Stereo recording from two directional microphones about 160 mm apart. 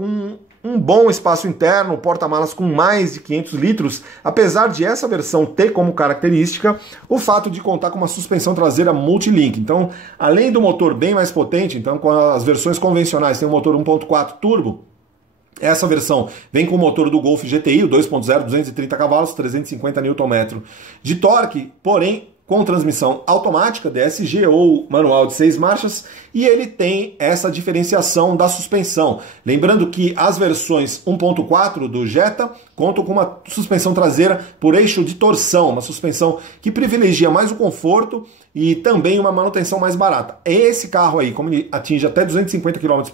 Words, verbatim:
um, um bom espaço interno, porta-malas com mais de quinhentos litros, apesar de essa versão ter como característica o fato de contar com uma suspensão traseira multilink. Então, além do motor bem mais potente, então com as versões convencionais tem um motor um ponto quatro turbo, essa versão vem com o motor do Golf G T I, o dois ponto zero, duzentos e trinta cavalos, trezentos e cinquenta newton-metros de torque, porém com transmissão automática, D S G ou manual de seis marchas, e ele tem essa diferenciação da suspensão. Lembrando que as versões um ponto quatro do Jetta contam com uma suspensão traseira por eixo de torção, uma suspensão que privilegia mais o conforto e também uma manutenção mais barata. Esse carro aí, como ele atinge até duzentos e cinquenta quilômetros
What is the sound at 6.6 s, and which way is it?
Speech, 5° left (ahead or behind).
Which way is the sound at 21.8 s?
55° right (ahead or behind).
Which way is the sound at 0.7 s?
20° right (ahead or behind).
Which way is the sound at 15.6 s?
55° right (ahead or behind).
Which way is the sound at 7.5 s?
50° right (ahead or behind).